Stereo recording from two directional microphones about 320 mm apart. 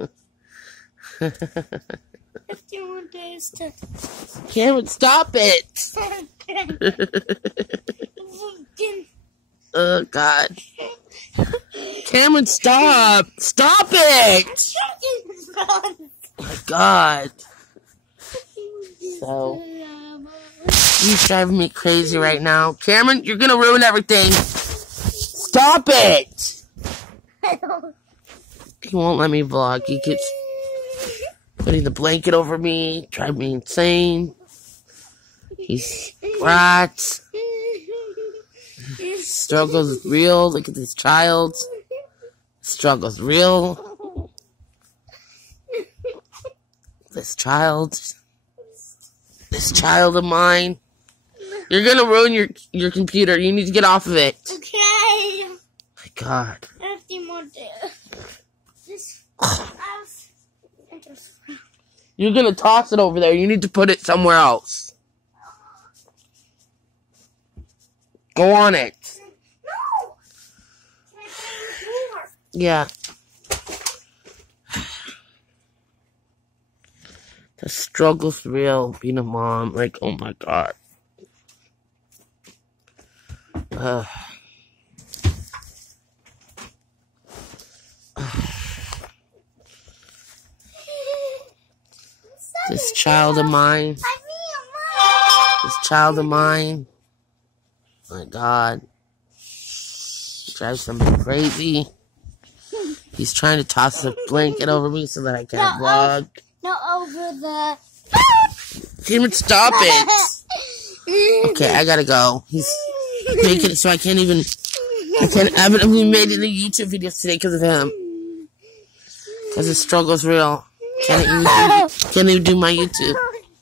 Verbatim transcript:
Cameron, stop it! Oh, God. Cameron, stop! Stop it! Oh, my God. So, he's driving me crazy right now. Cameron, you're gonna ruin everything. Stop it! He won't let me vlog. He gets putting the blanket over me, drive me insane. He's rats. Struggle's real. Look at this child. Struggle's real. This child. This child of mine. You're gonna ruin your your computer. You need to get off of it. Okay. My God. You're gonna toss it over there. You need to put it somewhere else. Go on it. No. Yeah. The struggle's real, being a mom. Like, oh my God. Uh. This child of mine. This child of mine. My God. He drives something crazy. He's trying to toss a blanket over me so that I can't no, vlog. Not over the... Cameron, stop it! Okay, I gotta go. He's making it so I can't even... I can't... I haven't even made any YouTube videos today because of him. Because the struggle's real. Can't even, do, can't even do my YouTube.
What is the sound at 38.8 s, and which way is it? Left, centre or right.
Speech, centre.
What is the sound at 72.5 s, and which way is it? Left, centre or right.
Speech, centre.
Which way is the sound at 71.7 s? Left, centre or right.
Centre.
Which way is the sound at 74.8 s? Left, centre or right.
Centre.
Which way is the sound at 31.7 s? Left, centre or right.
Centre.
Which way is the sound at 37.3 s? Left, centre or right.
Right.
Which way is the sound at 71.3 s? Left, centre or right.
Centre.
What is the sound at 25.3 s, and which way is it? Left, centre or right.
Speech, centre.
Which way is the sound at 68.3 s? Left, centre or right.
Centre.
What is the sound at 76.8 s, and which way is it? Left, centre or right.
Speech, centre.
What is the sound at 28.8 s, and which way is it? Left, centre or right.
Speech, centre.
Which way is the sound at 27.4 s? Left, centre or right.
Right.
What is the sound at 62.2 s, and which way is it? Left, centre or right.
Speech, centre.